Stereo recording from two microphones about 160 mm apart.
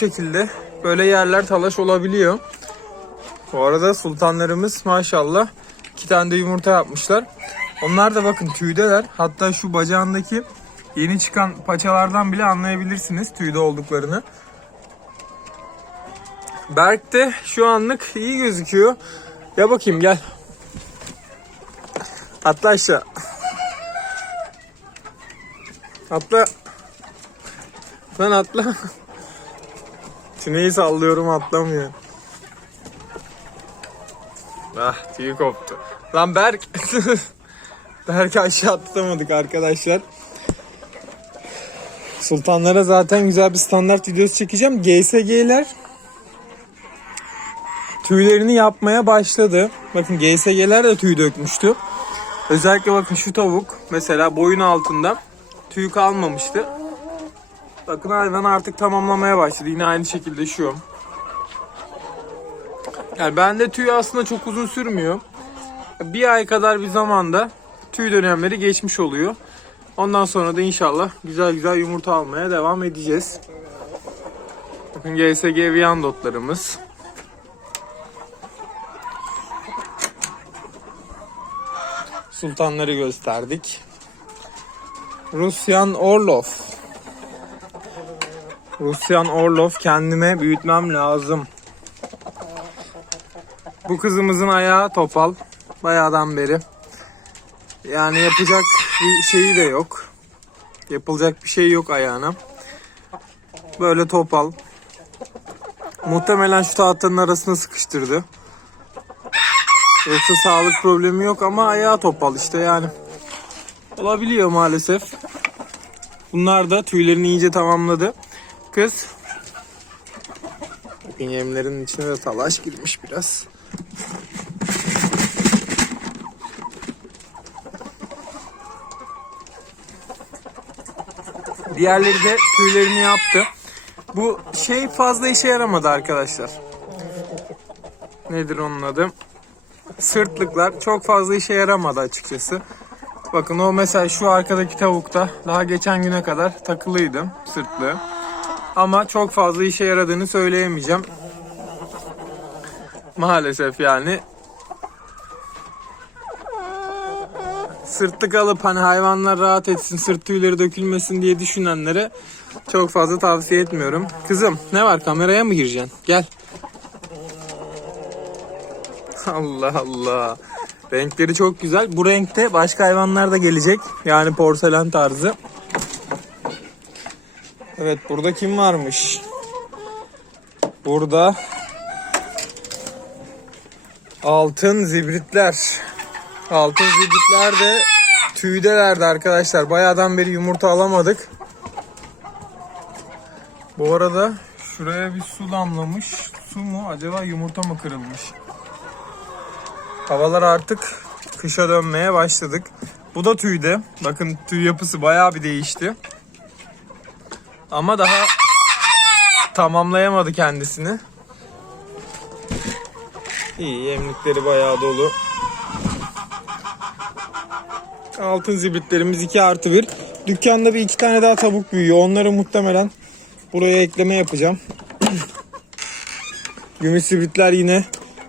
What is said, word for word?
şekilde böyle yerler talaş olabiliyor. Bu arada sultanlarımız maşallah iki tane de yumurta yapmışlar. Onlar da bakın tüydeler. Hatta şu bacağındaki yeni çıkan paçalardan bile anlayabilirsiniz tüyde olduklarını. Berk de şu anlık iyi gözüküyor. Ya bakayım gel. Atla aşağı. Atla. Lan atla. Tüneyi sallıyorum atlamıyor. Ah tüyü koptu. Lan Berk. Berk'i aşağı atlatamadık arkadaşlar. Sultanlara zaten güzel bir standart videosu çekeceğim. G S G'ler tüylerini yapmaya başladı. Bakın G S G'ler de tüy dökmüştü. Özellikle bakın şu tavuk mesela boyun altında tüy kalmamıştı. Bakın hayvan artık tamamlamaya başladı. Yine aynı şekilde şu. Yani bende tüy aslında çok uzun sürmüyor. Bir ay kadar bir zamanda tüy dönemleri geçmiş oluyor. Ondan sonra da inşallah güzel güzel yumurta almaya devam edeceğiz. Bakın G S G Viyandotlarımız. Sultanları gösterdik. Russian Orlov. Russian Orlov kendime büyütmem lazım. Bu kızımızın ayağı topal. Bayağıdan beri. Yani yapacak bir şeyi de yok. Yapılacak bir şey yok ayağına. Böyle topal. Muhtemelen şu tahtanın arasına sıkıştırdı. Yoksa sağlık problemi yok ama ayağı topal işte yani. Olabiliyor maalesef. Bunlar da tüylerini iyice tamamladı. Kız. Bakın yemlerin içine de talaş girmiş biraz. Diğerleri de tüylerini yaptı. Bu şey fazla işe yaramadı arkadaşlar. Nedir onun adı? Sırtlıklar çok fazla işe yaramadı açıkçası. Bakın o mesela şu arkadaki tavukta daha geçen güne kadar takılıydı sırtlığı. Ama çok fazla işe yaradığını söyleyemeyeceğim. Maalesef yani. Sırtlık alıp hani hayvanlar rahat etsin, sırt tüyleri dökülmesin diye düşünenlere çok fazla tavsiye etmiyorum. Kızım ne var, kameraya mı gireceksin? Gel. Allah Allah. Renkleri çok güzel. Bu renkte başka hayvanlar da gelecek. Yani porselen tarzı. Evet, burada kim varmış? Burada altın zibritler. Altın zibritler de tüydelerdi arkadaşlar. Bayağıdan beri yumurta alamadık. Bu arada şuraya bir su damlamış. Su mu? Acaba yumurta mı kırılmış? Havalar artık kışa dönmeye başladık. Bu da tüyde. Bakın tüy yapısı bayağı bir değişti. Ama daha tamamlayamadı kendisini. İyi, yemlikleri bayağı dolu. Altın zibritlerimiz iki artı bir. Dükkanda bir iki tane daha tavuk büyüyor. Onları muhtemelen buraya ekleme yapacağım. Gümüş zibritler yine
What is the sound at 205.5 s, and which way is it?
Goose, centre (ahead or behind).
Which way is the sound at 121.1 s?
35° right (ahead or behind).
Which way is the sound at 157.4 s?
Centre (ahead or behind).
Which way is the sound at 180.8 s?
35° right (ahead or behind).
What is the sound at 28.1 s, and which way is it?
Speech, 30° right (ahead or behind).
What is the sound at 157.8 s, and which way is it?
Speech, 20° right (ahead or behind).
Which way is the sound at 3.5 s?
25° right (ahead or behind).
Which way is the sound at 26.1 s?
15° right (ahead or behind).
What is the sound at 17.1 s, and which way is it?
Speech, 5° right (ahead or behind).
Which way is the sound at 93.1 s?
50° right (ahead or behind).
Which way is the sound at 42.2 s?
55° right (ahead or behind).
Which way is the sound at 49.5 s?
45° right (ahead or behind).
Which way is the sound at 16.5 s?
15° right (ahead or behind).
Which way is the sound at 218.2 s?
40° right (ahead or behind).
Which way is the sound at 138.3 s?
10° right (ahead or behind).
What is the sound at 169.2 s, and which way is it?
Speech, 15° right (ahead or behind).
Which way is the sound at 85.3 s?
30° right (ahead or behind).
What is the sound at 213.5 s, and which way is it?
Speech, 45° right (ahead or behind).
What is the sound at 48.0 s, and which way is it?
Speech, 15° right (ahead or behind).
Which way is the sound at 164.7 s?
30° right (ahead or behind).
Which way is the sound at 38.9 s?
45° right (ahead or behind).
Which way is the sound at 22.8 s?
20° right (ahead or behind).